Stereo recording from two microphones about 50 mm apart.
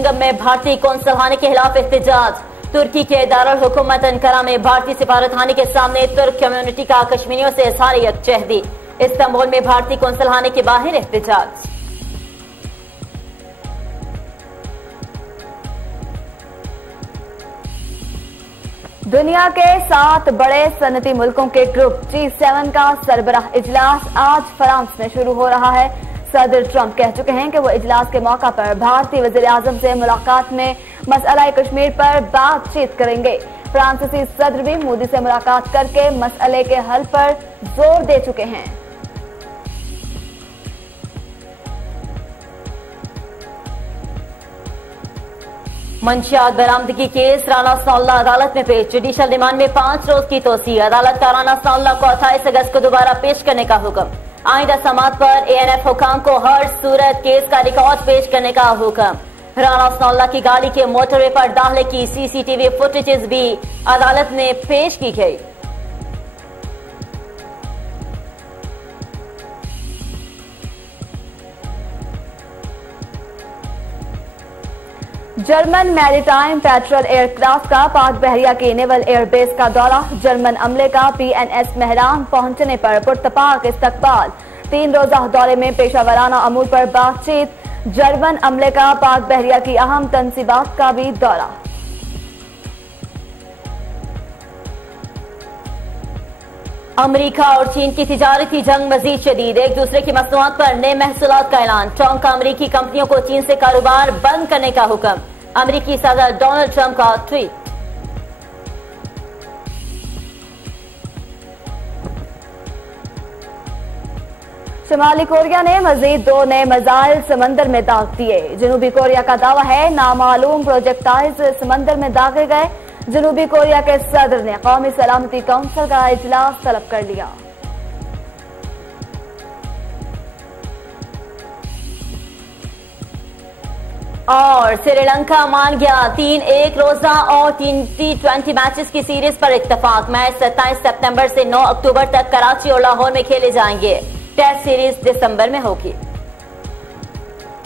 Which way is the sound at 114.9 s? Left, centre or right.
Right.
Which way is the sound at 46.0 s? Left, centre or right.
Right.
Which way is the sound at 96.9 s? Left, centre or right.
Right.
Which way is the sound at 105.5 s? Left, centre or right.
Right.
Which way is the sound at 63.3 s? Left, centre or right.
Right.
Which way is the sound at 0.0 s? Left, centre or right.
Right.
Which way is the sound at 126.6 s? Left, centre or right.
Right.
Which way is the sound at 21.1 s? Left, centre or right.
Right.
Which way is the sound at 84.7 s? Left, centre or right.
Right.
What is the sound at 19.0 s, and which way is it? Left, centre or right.
A woman's voice, right.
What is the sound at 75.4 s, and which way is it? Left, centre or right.
A woman's voice, right.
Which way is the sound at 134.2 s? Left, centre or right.
Right.